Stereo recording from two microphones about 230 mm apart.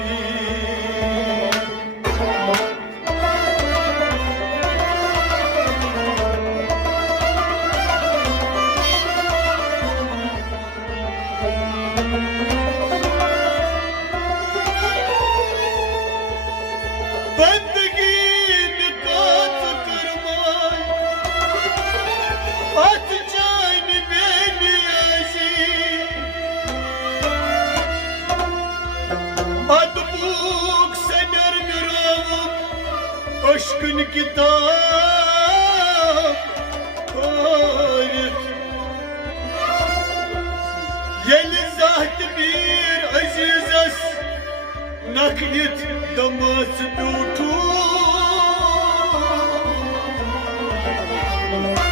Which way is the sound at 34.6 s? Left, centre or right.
Right.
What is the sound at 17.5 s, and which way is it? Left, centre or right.
Music, right.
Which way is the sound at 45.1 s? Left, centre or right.
Right.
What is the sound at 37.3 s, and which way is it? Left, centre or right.
Music, right.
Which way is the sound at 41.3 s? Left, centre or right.
Right.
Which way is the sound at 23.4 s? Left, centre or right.
Right.